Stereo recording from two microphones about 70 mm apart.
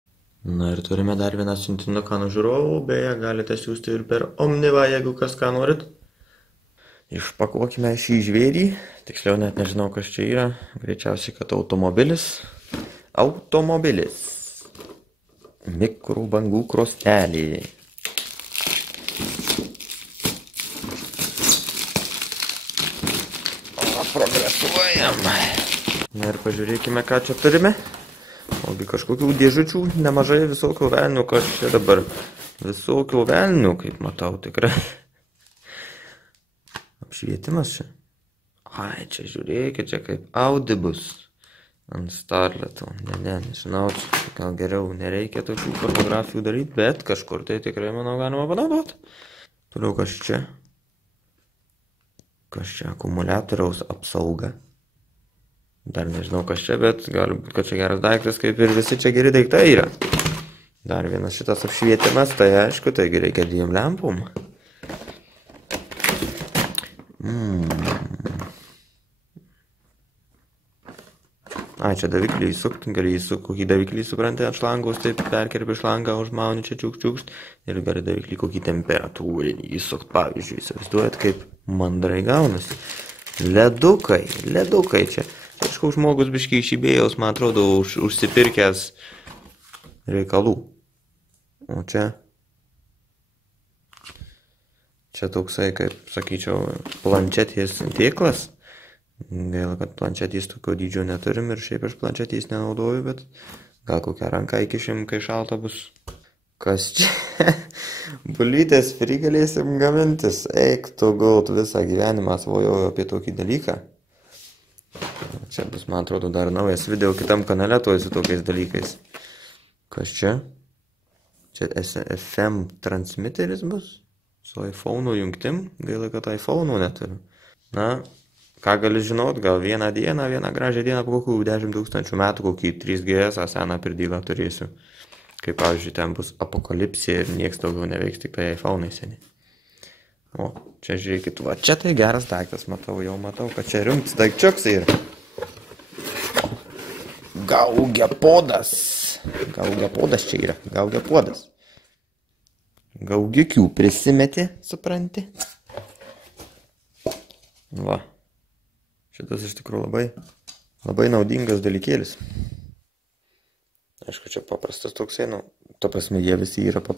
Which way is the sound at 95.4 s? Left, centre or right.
Right.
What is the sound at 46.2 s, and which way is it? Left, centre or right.
Speech, right.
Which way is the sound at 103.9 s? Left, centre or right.
Right.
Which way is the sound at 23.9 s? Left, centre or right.
Centre.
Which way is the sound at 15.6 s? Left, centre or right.
Right.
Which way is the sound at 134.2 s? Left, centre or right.
Right.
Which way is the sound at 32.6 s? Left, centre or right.
Right.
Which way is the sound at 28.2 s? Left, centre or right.
Right.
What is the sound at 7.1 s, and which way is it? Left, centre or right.
Speech, right.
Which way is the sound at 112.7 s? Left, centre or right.
Right.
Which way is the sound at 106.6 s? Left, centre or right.
Right.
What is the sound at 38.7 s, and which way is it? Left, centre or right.
Speech, right.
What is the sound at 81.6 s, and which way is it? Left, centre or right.
Speech, centre.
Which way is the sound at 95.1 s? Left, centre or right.
Right.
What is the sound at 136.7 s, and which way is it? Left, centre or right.
Speech, right.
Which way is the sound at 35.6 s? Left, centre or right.
Right.